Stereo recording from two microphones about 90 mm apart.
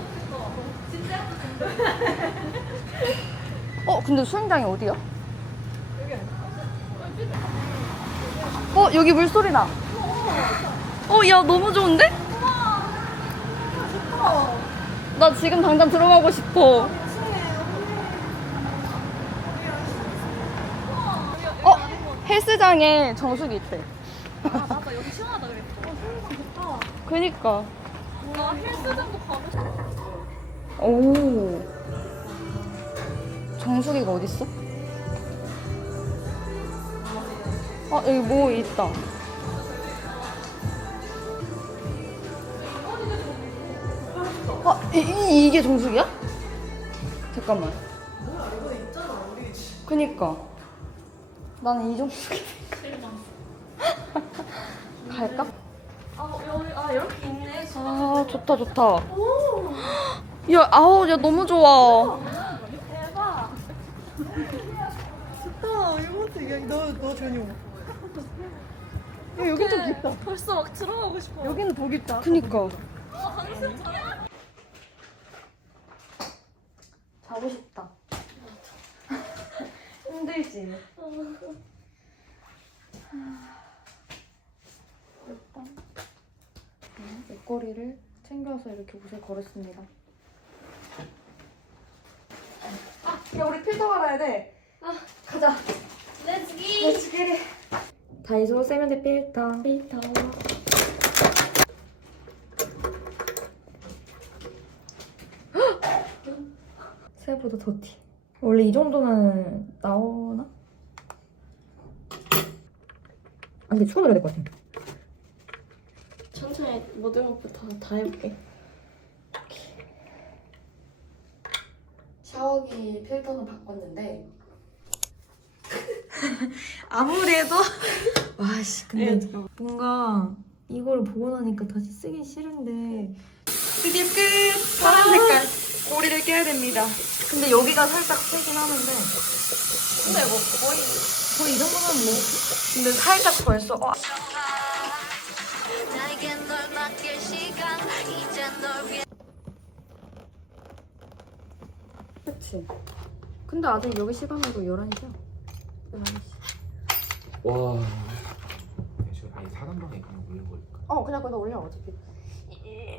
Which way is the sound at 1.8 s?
5° left (ahead or behind).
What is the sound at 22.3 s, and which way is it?
Speech, centre (ahead or behind).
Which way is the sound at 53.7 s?
5° left (ahead or behind).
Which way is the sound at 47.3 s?
Centre (ahead or behind).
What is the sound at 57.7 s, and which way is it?
A woman's voice, 5° left (ahead or behind).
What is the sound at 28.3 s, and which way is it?
Speech, 35° right (ahead or behind).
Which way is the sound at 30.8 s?
5° right (ahead or behind).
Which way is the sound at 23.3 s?
5° right (ahead or behind).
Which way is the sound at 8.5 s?
5° right (ahead or behind).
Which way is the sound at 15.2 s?
15° left (ahead or behind).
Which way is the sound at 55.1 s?
Centre (ahead or behind).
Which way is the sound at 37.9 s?
Centre (ahead or behind).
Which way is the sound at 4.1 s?
10° left (ahead or behind).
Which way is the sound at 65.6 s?
35° right (ahead or behind).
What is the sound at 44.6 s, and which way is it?
Speech, centre (ahead or behind).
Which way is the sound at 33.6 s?
5° right (ahead or behind).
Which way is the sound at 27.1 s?
10° left (ahead or behind).